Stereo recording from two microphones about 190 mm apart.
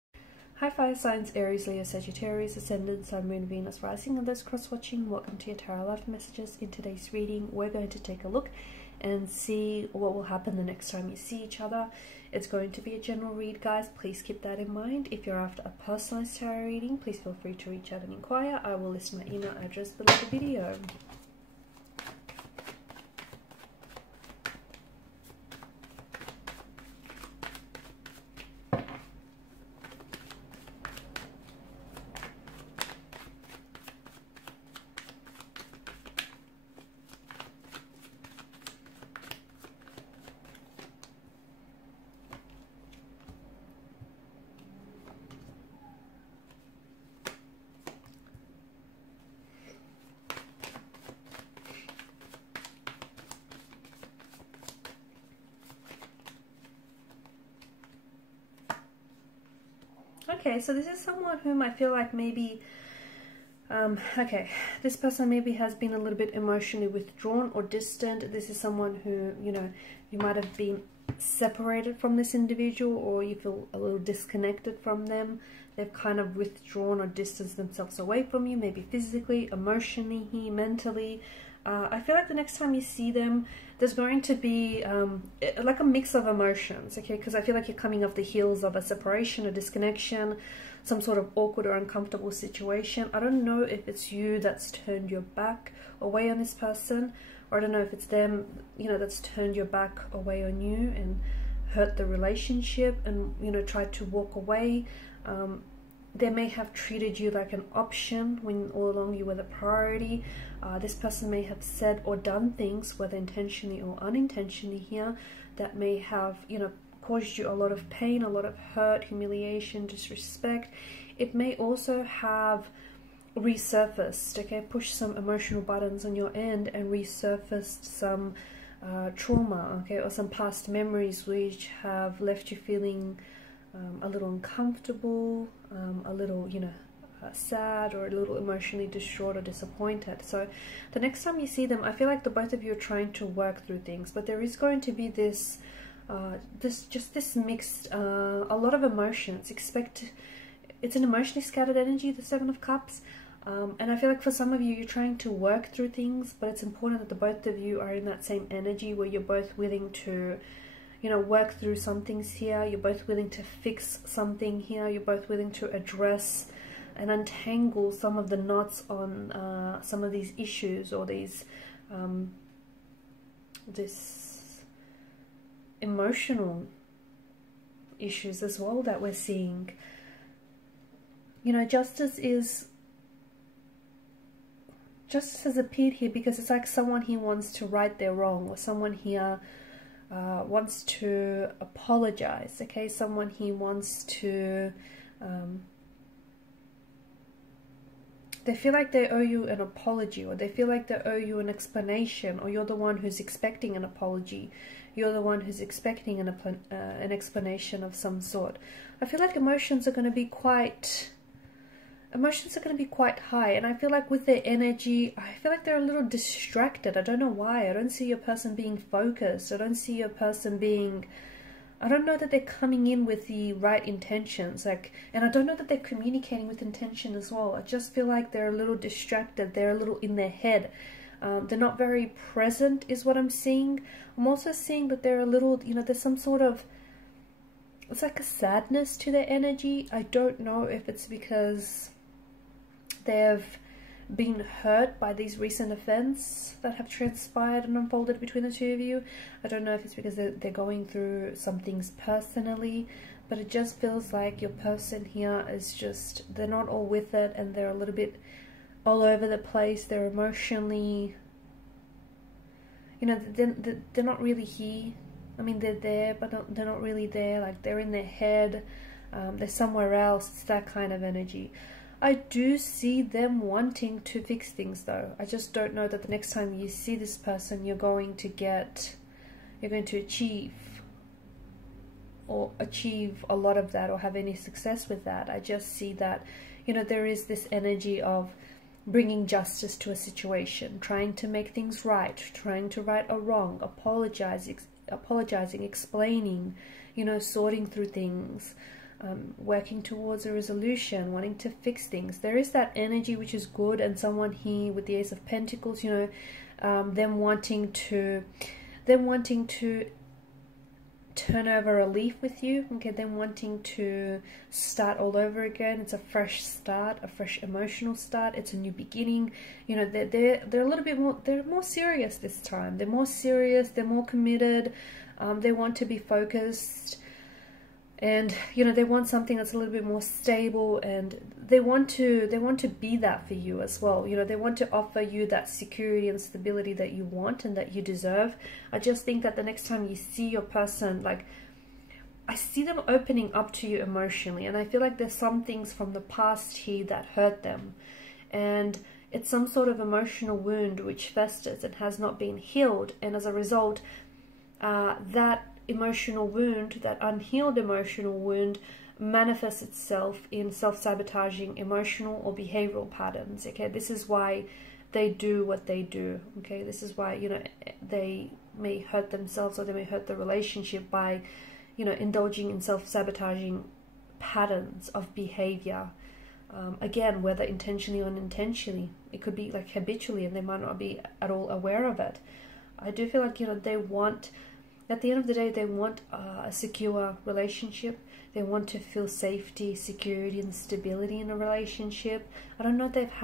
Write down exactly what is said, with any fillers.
Hi fire signs, Aries, Leo, Sagittarius, Ascendant, Sun, Moon, Venus, Rising, and those cross-watching. Welcome to your Tarot Life Messages. In today's reading, we're going to take a look and see what will happen the next time you see each other. It's going to be a general read, guys. Please keep that in mind. If you're after a personalized tarot reading, please feel free to reach out and inquire. I will list my email address below the video. Okay, so this is someone whom I feel like maybe, um, okay, this person maybe has been a little bit emotionally withdrawn or distant. This is someone who, you know, you might have been separated from this individual, or you feel a little disconnected from them. They've kind of withdrawn or distanced themselves away from you, maybe physically, emotionally, mentally. Uh, I feel like the next time you see them, there's going to be um, like a mix of emotions, okay? Because I feel like you're coming off the heels of a separation, a disconnection, some sort of awkward or uncomfortable situation. I don't know if it's you that's turned your back away on this person, or I don't know if it's them, you know, that's turned your back away on you and hurt the relationship and, you know, tried to walk away. Um, They may have treated you like an option when all along you were the priority. Uh, this person may have said or done things, whether intentionally or unintentionally here, that may have, you know, caused you a lot of pain, a lot of hurt, humiliation, disrespect. It may also have resurfaced, okay, pushed some emotional buttons on your end and resurfaced some uh, trauma, okay, or some past memories which have left you feeling Um, a little uncomfortable, um, a little, you know, uh, sad, or a little emotionally distraught or disappointed. So the next time you see them, I feel like the both of you are trying to work through things, but there is going to be this, uh, this just this mixed, uh, a lot of emotions. Expect, it's an emotionally scattered energy, the Seven of Cups. Um, and I feel like for some of you, you're trying to work through things, but it's important that the both of you are in that same energy where you're both willing to, you know, work through some things here. You're both willing to fix something here. You're both willing to address and untangle some of the knots on uh, some of these issues, or these um, this emotional issues as well that we're seeing. You know, justice is justice has appeared here because it's like someone here wants to right their wrong, or someone here Uh, wants to apologize, okay? Someone he wants to um, They feel like they owe you an apology, or they feel like they owe you an explanation, or you're the one who's expecting an apology. You're the one who's expecting an, uh, an explanation of some sort. I feel like emotions are going to be quite... Emotions are going to be quite high, and I feel like with their energy, I feel like they're a little distracted. I don't know why. I don't see a person being focused. I don't see a person being... I don't know that they're coming in with the right intentions, like, and I don't know that they're communicating with intention as well. I just feel like they're a little distracted. They're a little in their head. Um, they're not very present is what I'm seeing. I'm also seeing that they're a little, you know, there's some sort of, it's like a sadness to their energy. I don't know if it's because they've been hurt by these recent events that have transpired and unfolded between the two of you. I don't know if it's because they're, they're going through some things personally, but it just feels like your person here is just, they're not all with it, and they're a little bit all over the place. They're emotionally, you know, they're, they're not really here. I mean, they're there, but they're not really there. Like, they're in their head, um, they're somewhere else. It's that kind of energy. I do see them wanting to fix things though. I just don't know that the next time you see this person, you're going to get, you're going to achieve or achieve a lot of that or have any success with that. I just see that, you know, there is this energy of bringing justice to a situation, trying to make things right, trying to right a wrong, apologizing, apologizing, explaining, you know, sorting through things. Um, working towards a resolution, wanting to fix things. There is that energy which is good, and someone here with the Ace of Pentacles, you know, um, them wanting to, them wanting to turn over a leaf with you, okay, them wanting to start all over again. It's a fresh start, a fresh emotional start. It's a new beginning. You know, they're, they're, they're a little bit more, they're more serious this time. They're more serious, they're more committed, um, they want to be focused. And, you know, they want something that's a little bit more stable, and they want to, they want to be that for you as well. You know, they want to offer you that security and stability that you want and that you deserve. I just think that the next time you see your person, like, I see them opening up to you emotionally, and I feel like there's some things from the past here that hurt them. And it's some sort of emotional wound which festers and has not been healed. And as a result, uh, that emotional wound, that unhealed emotional wound, manifests itself in self-sabotaging emotional or behavioral patterns. Okay, this is why they do what they do. Okay, this is why, you know, they may hurt themselves, or they may hurt the relationship by, you know, indulging in self-sabotaging patterns of behavior. Um, again, whether intentionally or unintentionally, it could be like habitually, and they might not be at all aware of it. I do feel like, you know, they want, at the end of the day, they want uh, a secure relationship. They want to feel safety, security, and stability in a relationship. I don't know if they've had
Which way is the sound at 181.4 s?
45° left (ahead or behind).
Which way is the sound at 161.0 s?
40° left (ahead or behind).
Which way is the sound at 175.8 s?
45° left (ahead or behind).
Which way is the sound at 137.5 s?
45° left (ahead or behind).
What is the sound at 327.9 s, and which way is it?
Speech, 45° left (ahead or behind).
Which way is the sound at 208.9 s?
50° left (ahead or behind).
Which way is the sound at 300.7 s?
50° left (ahead or behind).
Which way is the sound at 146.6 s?
45° left (ahead or behind).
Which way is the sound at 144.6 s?
45° left (ahead or behind).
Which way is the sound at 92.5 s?
45° left (ahead or behind).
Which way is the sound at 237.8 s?
45° left (ahead or behind).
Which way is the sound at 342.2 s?
45° left (ahead or behind).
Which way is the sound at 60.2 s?
45° left (ahead or behind).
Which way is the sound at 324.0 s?
50° left (ahead or behind).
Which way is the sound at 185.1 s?
45° left (ahead or behind).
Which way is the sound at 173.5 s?
40° left (ahead or behind).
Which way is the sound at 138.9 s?
45° left (ahead or behind).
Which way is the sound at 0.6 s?
45° left (ahead or behind).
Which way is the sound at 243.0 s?
45° left (ahead or behind).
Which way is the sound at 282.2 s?
45° left (ahead or behind).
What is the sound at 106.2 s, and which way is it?
Speech, 45° left (ahead or behind).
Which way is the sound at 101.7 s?
45° left (ahead or behind).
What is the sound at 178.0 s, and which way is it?
Speech, 40° left (ahead or behind).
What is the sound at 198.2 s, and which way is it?
Speech, 50° left (ahead or behind).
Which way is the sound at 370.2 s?
40° left (ahead or behind).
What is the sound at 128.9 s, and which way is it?
Speech, 45° left (ahead or behind).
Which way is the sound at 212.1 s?
50° left (ahead or behind).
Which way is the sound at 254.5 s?
50° left (ahead or behind).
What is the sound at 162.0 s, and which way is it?
A woman's voice, 40° left (ahead or behind).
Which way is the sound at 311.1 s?
50° left (ahead or behind).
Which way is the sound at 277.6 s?
50° left (ahead or behind).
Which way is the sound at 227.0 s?
50° left (ahead or behind).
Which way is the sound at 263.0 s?
50° left (ahead or behind).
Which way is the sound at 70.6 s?
45° left (ahead or behind).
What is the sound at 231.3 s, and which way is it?
A woman's voice, 50° left (ahead or behind).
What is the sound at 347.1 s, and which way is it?
Speech, 40° left (ahead or behind).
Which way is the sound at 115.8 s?
45° left (ahead or behind).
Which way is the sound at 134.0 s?
45° left (ahead or behind).